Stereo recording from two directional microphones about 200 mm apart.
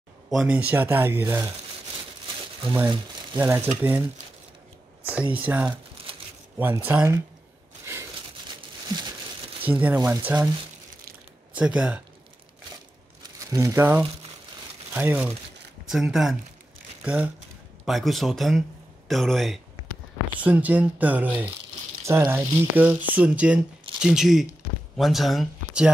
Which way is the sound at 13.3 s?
15° right (ahead or behind).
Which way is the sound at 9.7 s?
10° right (ahead or behind).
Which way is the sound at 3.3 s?
10° right (ahead or behind).